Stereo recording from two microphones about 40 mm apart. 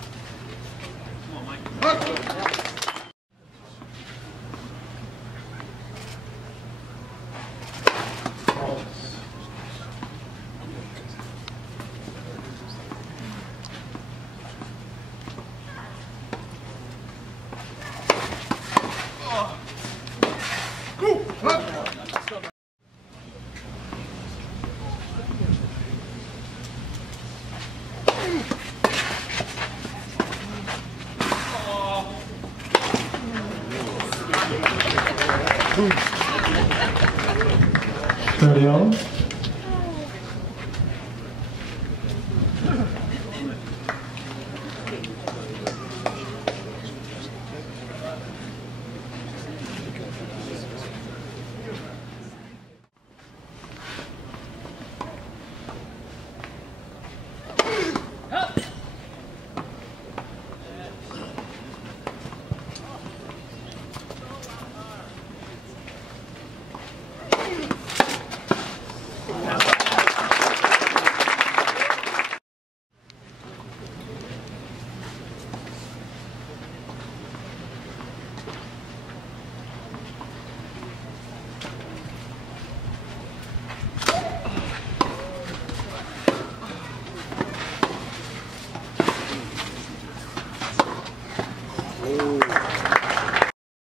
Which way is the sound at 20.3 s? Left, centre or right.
Centre.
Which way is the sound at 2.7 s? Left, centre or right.
Centre.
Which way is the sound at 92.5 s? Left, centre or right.
Centre.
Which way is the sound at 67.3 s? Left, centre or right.
Centre.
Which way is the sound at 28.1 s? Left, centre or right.
Centre.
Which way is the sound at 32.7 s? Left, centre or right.
Left.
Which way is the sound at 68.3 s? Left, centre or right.
Left.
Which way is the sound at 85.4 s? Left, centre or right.
Centre.